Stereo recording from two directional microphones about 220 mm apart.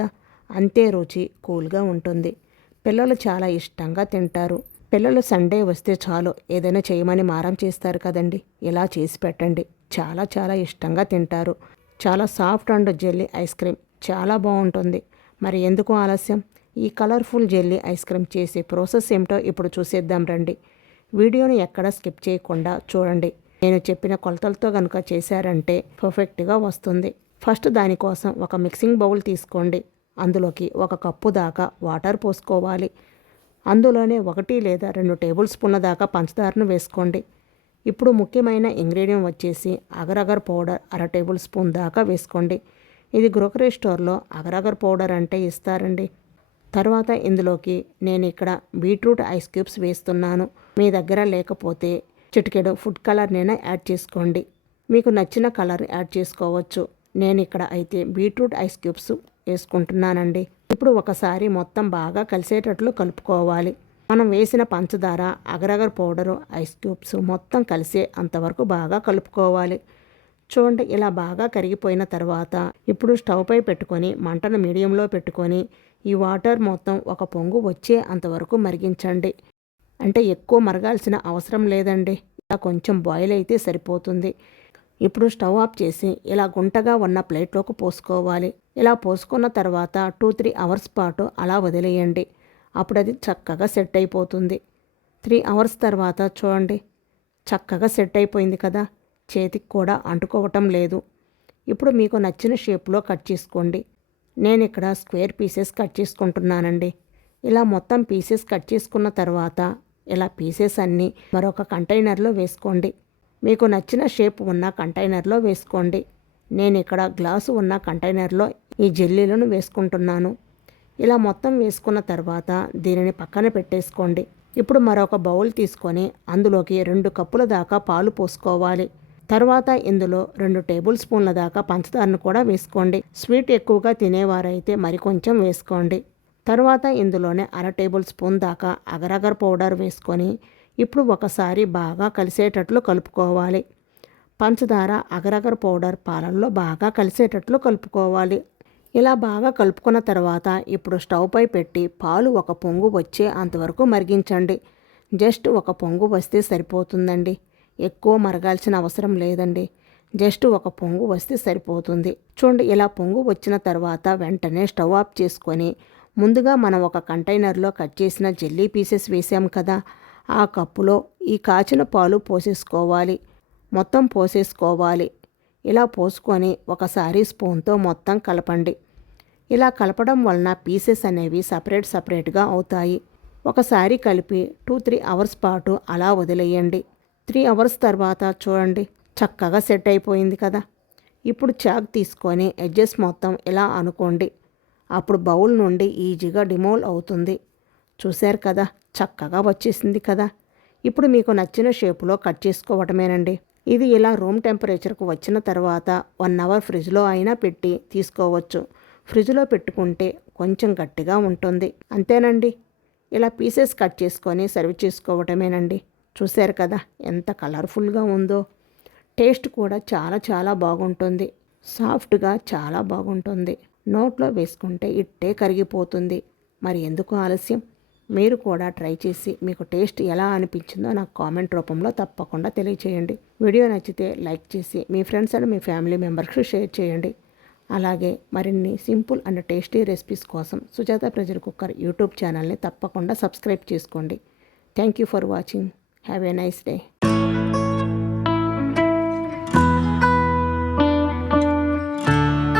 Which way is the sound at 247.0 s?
Centre (ahead or behind).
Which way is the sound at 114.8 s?
50° left (ahead or behind).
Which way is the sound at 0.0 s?
50° left (ahead or behind).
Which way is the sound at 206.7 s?
50° left (ahead or behind).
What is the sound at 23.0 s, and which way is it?
Speech, 50° left (ahead or behind).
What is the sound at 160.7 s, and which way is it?
Speech, 50° left (ahead or behind).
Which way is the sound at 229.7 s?
50° left (ahead or behind).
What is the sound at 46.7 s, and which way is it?
Speech, 50° left (ahead or behind).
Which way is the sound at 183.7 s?
50° left (ahead or behind).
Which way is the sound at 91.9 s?
50° left (ahead or behind).